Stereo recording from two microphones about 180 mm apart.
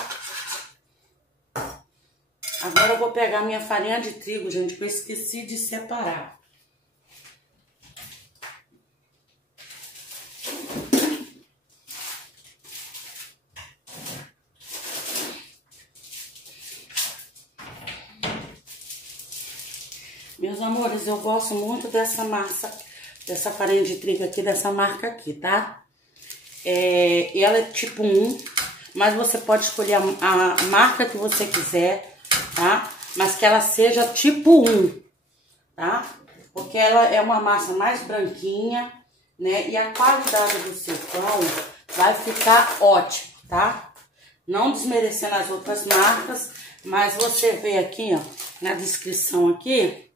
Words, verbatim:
Agora eu vou pegar minha farinha de trigo, gente, que eu esqueci de separar. Meus amores, eu gosto muito dessa massa, dessa farinha de trigo aqui, dessa marca aqui, tá? É, ela é tipo um, mas você pode escolher a, a marca que você quiser, tá? Mas que ela seja tipo um, tá? Porque ela é uma massa mais branquinha, né? E a qualidade do seu pão vai ficar ótimo, tá? Não desmerecendo as outras marcas, mas você vê aqui, ó, na descrição aqui,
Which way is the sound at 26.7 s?
10° left (ahead or behind).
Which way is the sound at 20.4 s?
40° left (ahead or behind).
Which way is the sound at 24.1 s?
10° left (ahead or behind).